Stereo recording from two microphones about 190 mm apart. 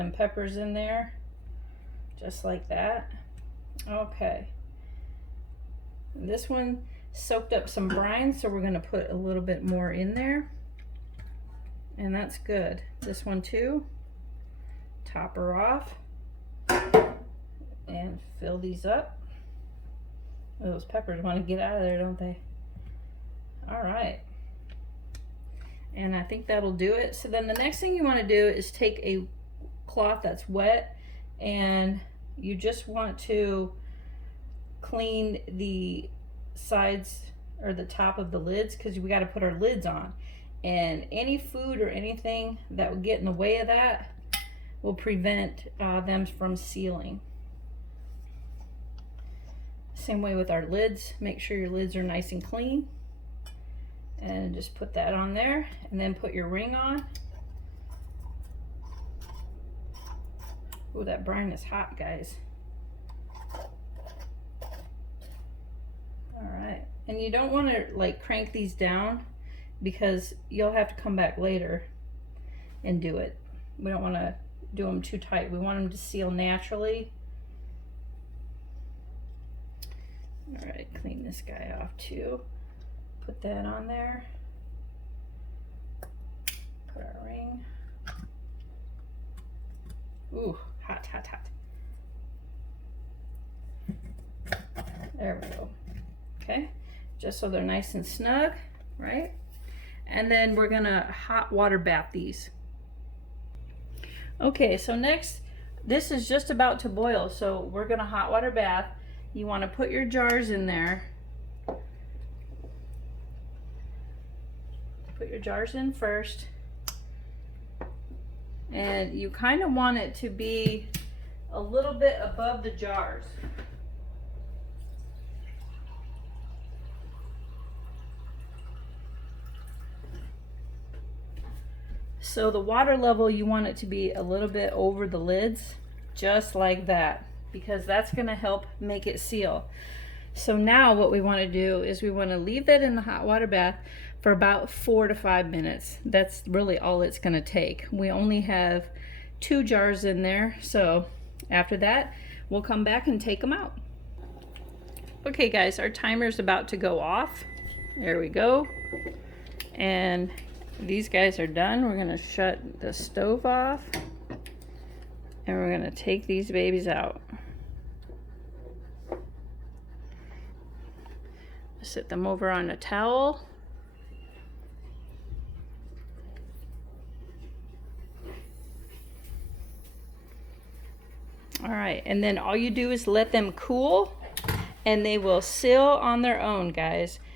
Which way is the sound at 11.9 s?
55° right (ahead or behind).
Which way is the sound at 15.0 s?
65° right (ahead or behind).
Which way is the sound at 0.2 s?
45° right (ahead or behind).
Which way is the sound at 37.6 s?
45° right (ahead or behind).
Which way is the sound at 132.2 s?
15° left (ahead or behind).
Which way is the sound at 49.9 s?
50° right (ahead or behind).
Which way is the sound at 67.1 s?
50° right (ahead or behind).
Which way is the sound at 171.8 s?
Centre (ahead or behind).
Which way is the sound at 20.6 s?
45° right (ahead or behind).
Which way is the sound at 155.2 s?
Centre (ahead or behind).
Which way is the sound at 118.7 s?
20° left (ahead or behind).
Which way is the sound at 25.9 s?
60° right (ahead or behind).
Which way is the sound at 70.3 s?
50° right (ahead or behind).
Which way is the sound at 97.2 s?
50° right (ahead or behind).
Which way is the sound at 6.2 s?
50° right (ahead or behind).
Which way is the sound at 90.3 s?
50° right (ahead or behind).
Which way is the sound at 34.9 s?
55° right (ahead or behind).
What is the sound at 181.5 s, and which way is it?
Speech, centre (ahead or behind).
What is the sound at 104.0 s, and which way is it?
Speech, 45° left (ahead or behind).